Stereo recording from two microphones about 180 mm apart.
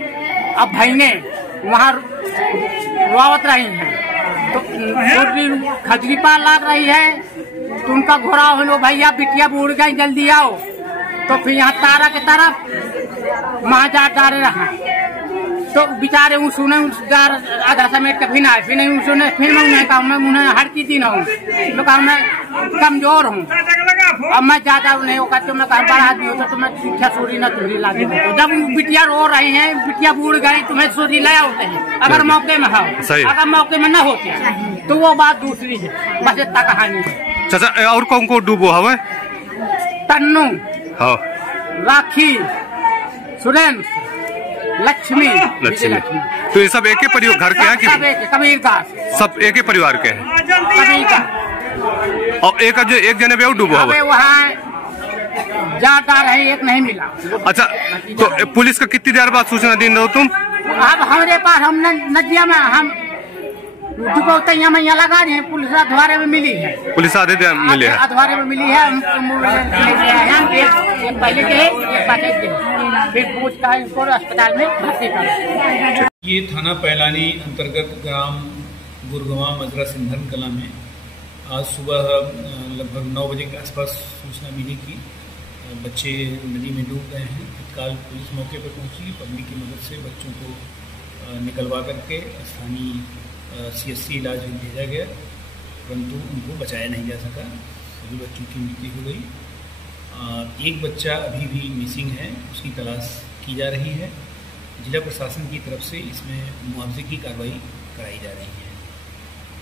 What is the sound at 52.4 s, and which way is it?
A man's voice, centre (ahead or behind).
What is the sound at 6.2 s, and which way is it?
A man's voice, 10° right (ahead or behind).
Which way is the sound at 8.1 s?
10° right (ahead or behind).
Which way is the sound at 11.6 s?
15° right (ahead or behind).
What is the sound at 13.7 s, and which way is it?
A man's voice, 15° right (ahead or behind).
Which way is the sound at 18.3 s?
55° right (ahead or behind).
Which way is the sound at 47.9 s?
20° right (ahead or behind).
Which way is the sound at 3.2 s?
10° right (ahead or behind).